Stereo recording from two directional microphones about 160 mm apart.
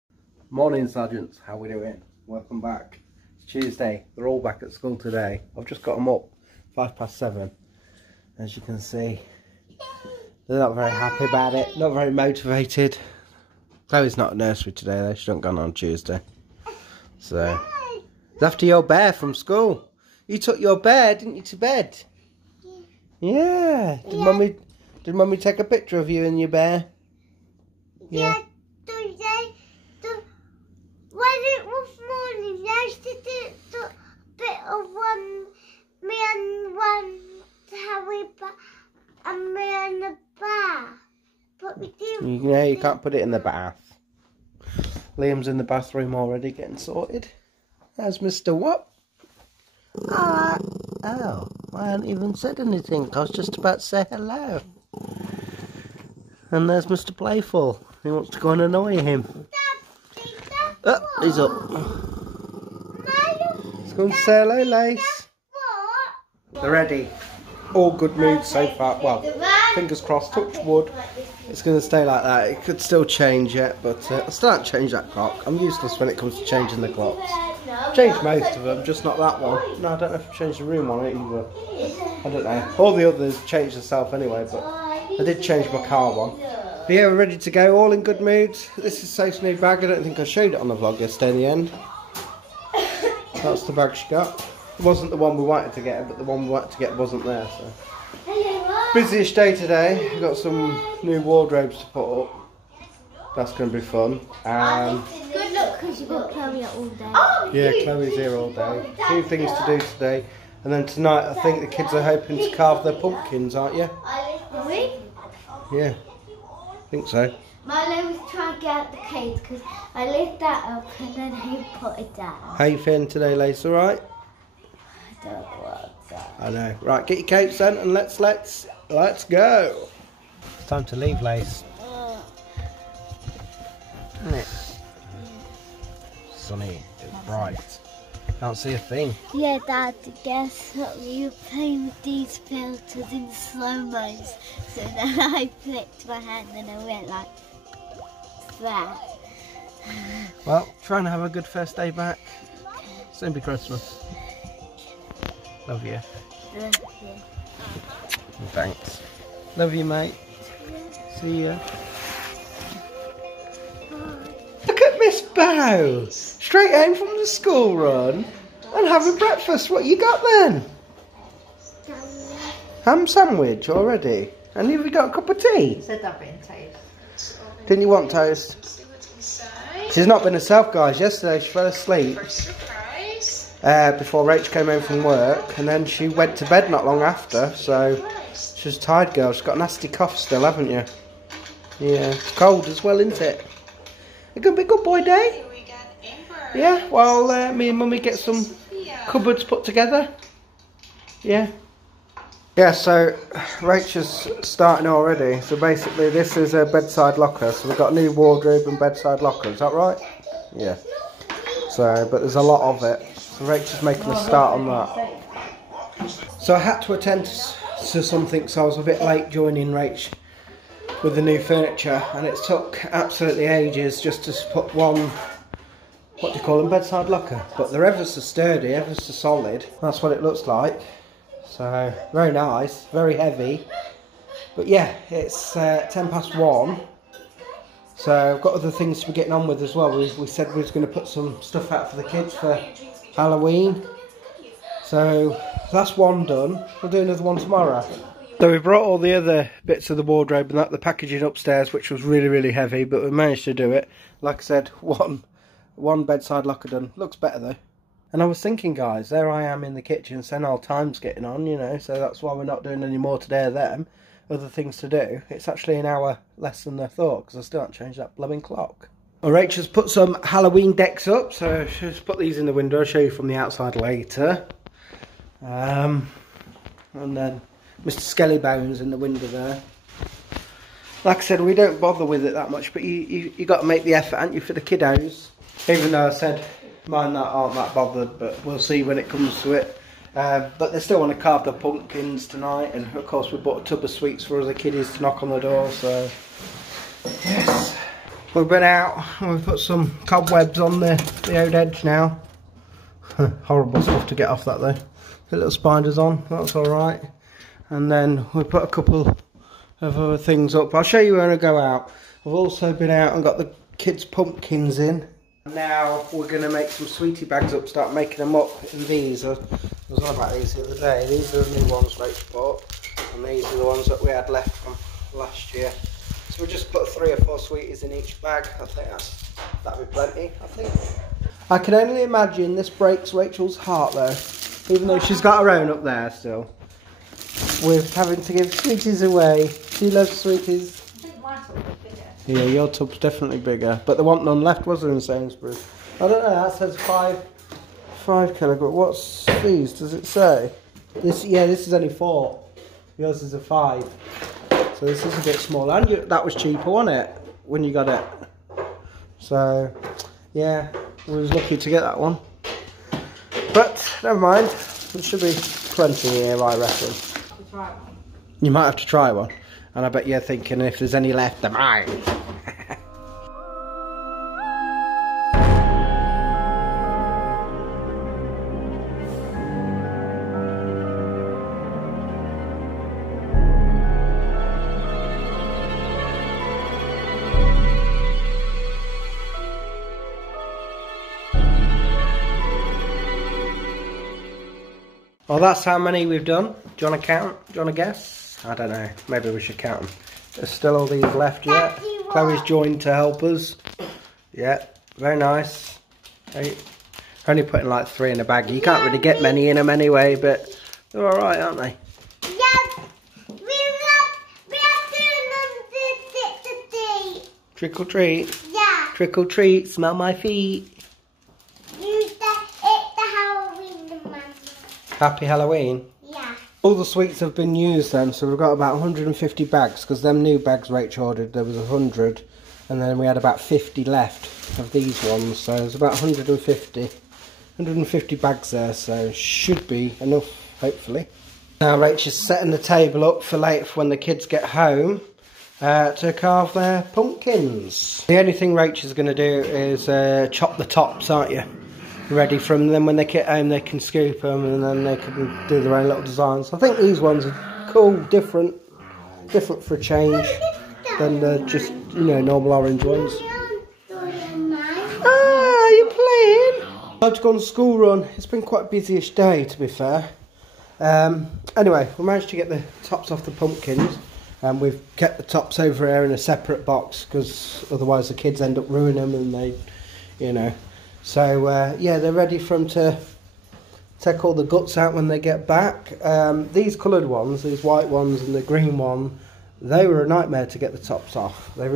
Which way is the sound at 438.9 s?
45° right (ahead or behind).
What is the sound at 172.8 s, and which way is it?
Speech, 20° right (ahead or behind).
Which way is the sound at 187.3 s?
15° right (ahead or behind).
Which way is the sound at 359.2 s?
25° right (ahead or behind).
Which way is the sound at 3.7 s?
15° right (ahead or behind).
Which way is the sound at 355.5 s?
40° right (ahead or behind).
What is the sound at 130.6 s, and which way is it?
Speech, 5° right (ahead or behind).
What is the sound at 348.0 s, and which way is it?
Speech, 35° right (ahead or behind).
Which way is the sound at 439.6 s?
25° right (ahead or behind).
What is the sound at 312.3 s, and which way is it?
Speech, 45° right (ahead or behind).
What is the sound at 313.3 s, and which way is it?
Speech, 30° right (ahead or behind).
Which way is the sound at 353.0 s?
40° right (ahead or behind).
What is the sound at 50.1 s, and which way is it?
Speech, 25° right (ahead or behind).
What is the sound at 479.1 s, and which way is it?
Speech, 35° right (ahead or behind).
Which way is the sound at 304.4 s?
30° right (ahead or behind).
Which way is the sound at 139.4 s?
25° right (ahead or behind).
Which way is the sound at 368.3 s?
35° right (ahead or behind).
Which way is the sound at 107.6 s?
55° right (ahead or behind).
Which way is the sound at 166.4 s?
15° right (ahead or behind).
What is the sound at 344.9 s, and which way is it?
Speech, 35° right (ahead or behind).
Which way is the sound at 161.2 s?
25° left (ahead or behind).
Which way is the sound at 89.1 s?
35° right (ahead or behind).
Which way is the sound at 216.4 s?
15° right (ahead or behind).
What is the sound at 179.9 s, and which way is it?
Speech, 20° right (ahead or behind).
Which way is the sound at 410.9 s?
5° right (ahead or behind).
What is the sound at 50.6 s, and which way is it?
Speech, 5° right (ahead or behind).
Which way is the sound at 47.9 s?
30° right (ahead or behind).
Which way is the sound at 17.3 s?
25° right (ahead or behind).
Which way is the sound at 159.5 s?
20° left (ahead or behind).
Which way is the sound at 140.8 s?
20° right (ahead or behind).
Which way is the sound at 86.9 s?
70° right (ahead or behind).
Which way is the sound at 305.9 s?
15° right (ahead or behind).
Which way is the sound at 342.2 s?
40° right (ahead or behind).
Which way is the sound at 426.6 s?
15° right (ahead or behind).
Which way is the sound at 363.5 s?
10° right (ahead or behind).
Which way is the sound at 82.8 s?
5° left (ahead or behind).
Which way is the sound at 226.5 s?
10° right (ahead or behind).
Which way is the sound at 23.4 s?
30° right (ahead or behind).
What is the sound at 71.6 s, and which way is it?
Speech, 30° right (ahead or behind).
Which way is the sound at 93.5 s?
25° right (ahead or behind).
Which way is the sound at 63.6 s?
20° right (ahead or behind).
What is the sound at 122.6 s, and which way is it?
Speech, 45° right (ahead or behind).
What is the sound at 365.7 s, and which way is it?
Speech, 10° right (ahead or behind).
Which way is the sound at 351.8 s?
55° right (ahead or behind).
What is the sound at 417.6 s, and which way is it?
A child's voice, 5° right (ahead or behind).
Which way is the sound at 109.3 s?
Centre (ahead or behind).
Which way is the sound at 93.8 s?
35° right (ahead or behind).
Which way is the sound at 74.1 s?
25° right (ahead or behind).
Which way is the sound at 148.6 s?
25° right (ahead or behind).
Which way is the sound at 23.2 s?
30° right (ahead or behind).